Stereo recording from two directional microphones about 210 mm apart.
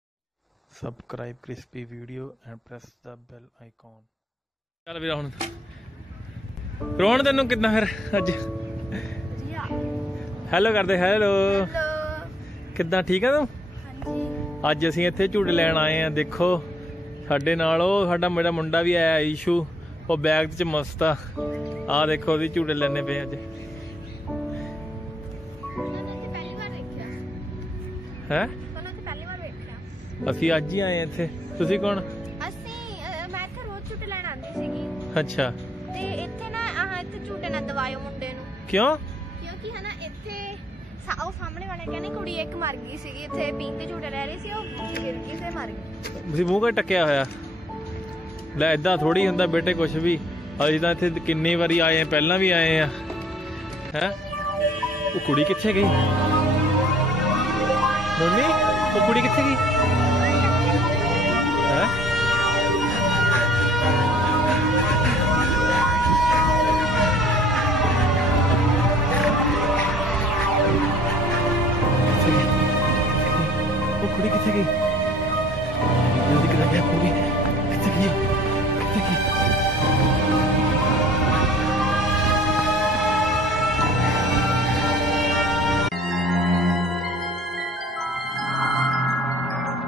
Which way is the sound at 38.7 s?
5° left (ahead or behind).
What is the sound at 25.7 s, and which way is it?
Music, centre (ahead or behind).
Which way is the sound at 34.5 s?
Centre (ahead or behind).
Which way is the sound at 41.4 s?
5° left (ahead or behind).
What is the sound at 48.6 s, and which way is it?
A man's voice, 5° left (ahead or behind).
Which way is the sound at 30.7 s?
15° left (ahead or behind).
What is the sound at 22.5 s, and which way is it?
A woman's voice, 5° left (ahead or behind).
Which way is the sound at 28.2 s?
5° left (ahead or behind).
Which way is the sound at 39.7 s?
55° right (ahead or behind).